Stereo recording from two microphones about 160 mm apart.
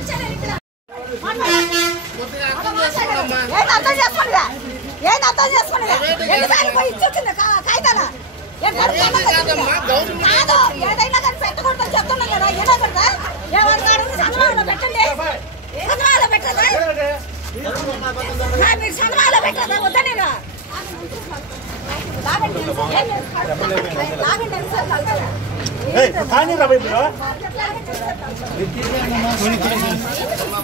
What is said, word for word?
Hey,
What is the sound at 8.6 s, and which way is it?
A child's voice, 35° left (ahead or behind).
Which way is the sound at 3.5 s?
Centre (ahead or behind).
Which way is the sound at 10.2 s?
40° left (ahead or behind).